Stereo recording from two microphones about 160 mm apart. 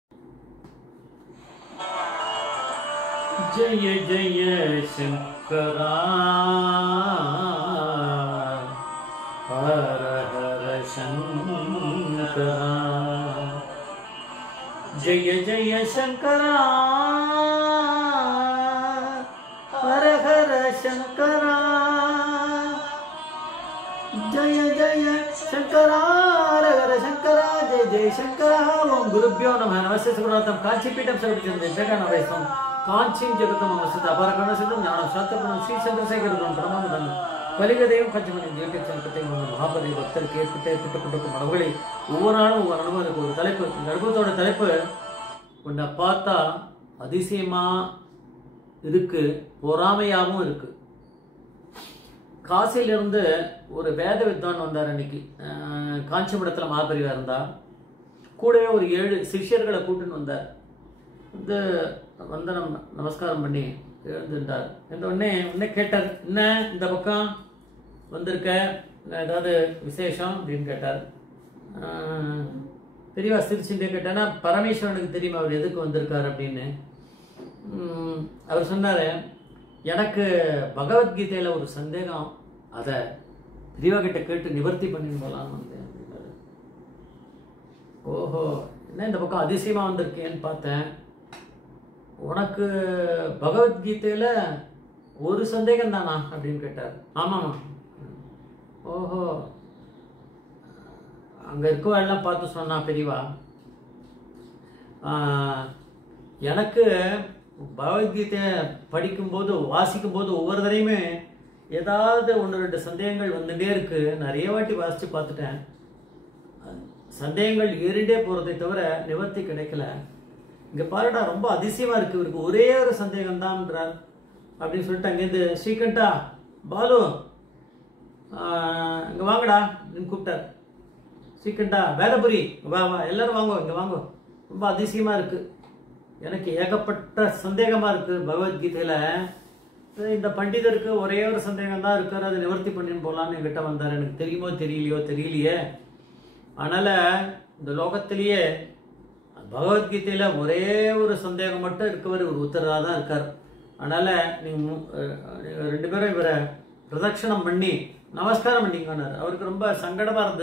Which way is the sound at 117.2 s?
15° left (ahead or behind).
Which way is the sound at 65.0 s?
15° left (ahead or behind).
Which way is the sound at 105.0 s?
10° left (ahead or behind).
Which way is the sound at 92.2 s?
15° left (ahead or behind).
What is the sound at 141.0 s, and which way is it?
Speech, 10° left (ahead or behind).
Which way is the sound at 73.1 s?
15° left (ahead or behind).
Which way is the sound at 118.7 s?
15° left (ahead or behind).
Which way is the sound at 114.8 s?
10° left (ahead or behind).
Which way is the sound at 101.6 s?
15° left (ahead or behind).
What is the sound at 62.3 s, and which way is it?
A man's voice, 15° left (ahead or behind).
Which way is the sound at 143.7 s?
5° left (ahead or behind).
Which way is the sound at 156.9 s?
15° left (ahead or behind).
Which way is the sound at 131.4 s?
15° left (ahead or behind).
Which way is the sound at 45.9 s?
15° left (ahead or behind).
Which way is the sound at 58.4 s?
10° left (ahead or behind).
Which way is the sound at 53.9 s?
15° left (ahead or behind).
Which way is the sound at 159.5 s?
10° left (ahead or behind).